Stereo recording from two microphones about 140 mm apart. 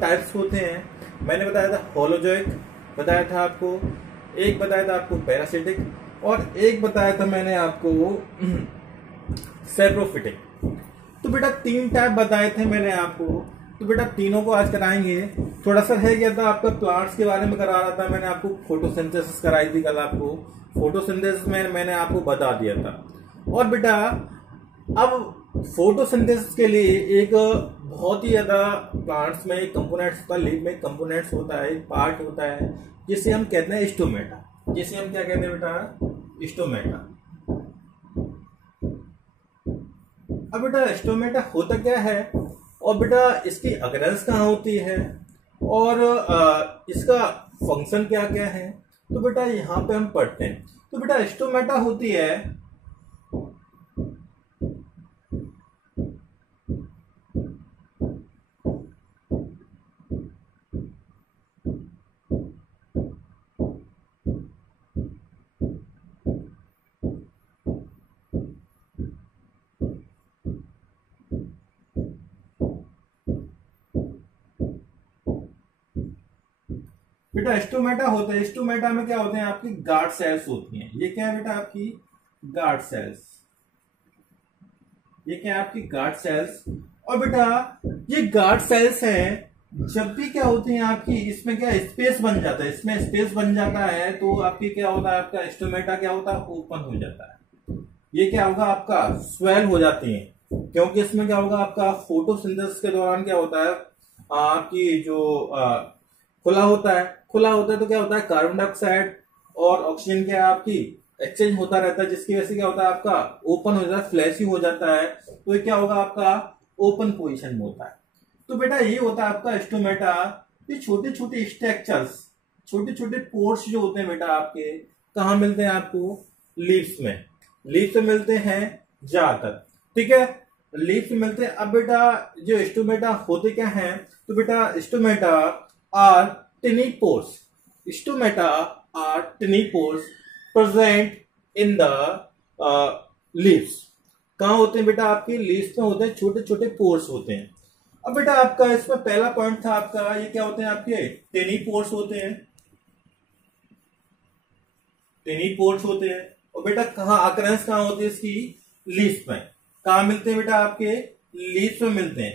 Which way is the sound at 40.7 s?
15° left (ahead or behind).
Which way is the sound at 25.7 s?
20° left (ahead or behind).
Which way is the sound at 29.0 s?
15° left (ahead or behind).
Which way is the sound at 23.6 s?
10° left (ahead or behind).